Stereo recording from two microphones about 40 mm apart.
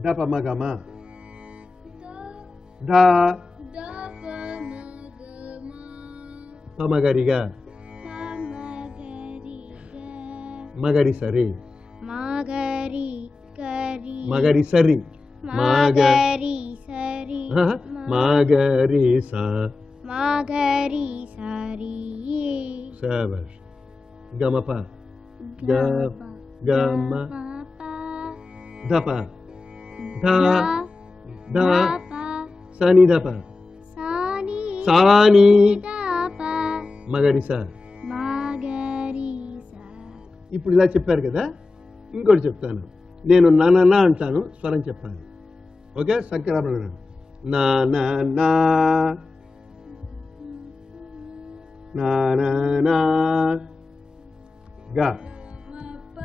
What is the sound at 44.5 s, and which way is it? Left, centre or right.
Speech, right.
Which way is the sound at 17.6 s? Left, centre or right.
Centre.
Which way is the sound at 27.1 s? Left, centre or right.
Right.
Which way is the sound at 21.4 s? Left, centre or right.
Right.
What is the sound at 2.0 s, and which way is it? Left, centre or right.
Music, right.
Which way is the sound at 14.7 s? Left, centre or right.
Centre.